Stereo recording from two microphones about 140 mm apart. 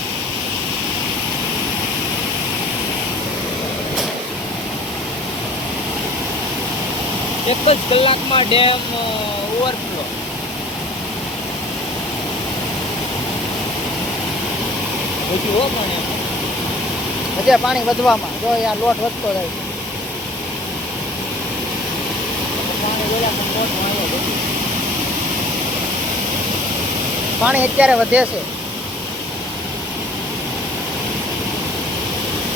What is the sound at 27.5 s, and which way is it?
Speech, 10° right (ahead or behind).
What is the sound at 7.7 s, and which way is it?
Speech, 40° left (ahead or behind).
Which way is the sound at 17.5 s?
Centre (ahead or behind).